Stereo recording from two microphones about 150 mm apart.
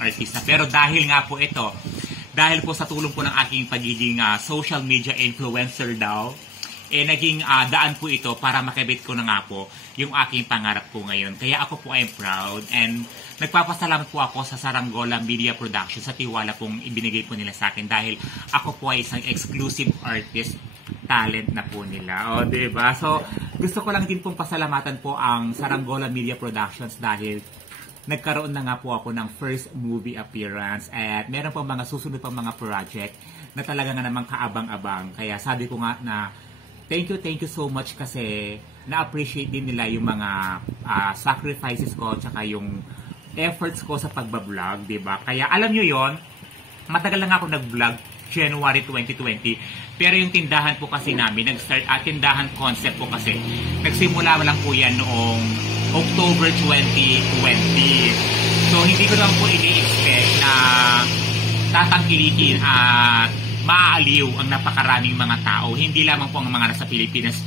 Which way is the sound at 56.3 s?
Centre (ahead or behind).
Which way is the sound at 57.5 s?
20° right (ahead or behind).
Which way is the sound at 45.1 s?
15° right (ahead or behind).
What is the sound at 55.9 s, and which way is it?
Speech, 20° left (ahead or behind).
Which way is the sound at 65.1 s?
20° left (ahead or behind).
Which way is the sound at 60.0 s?
Centre (ahead or behind).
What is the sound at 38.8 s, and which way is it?
A man's voice, 15° right (ahead or behind).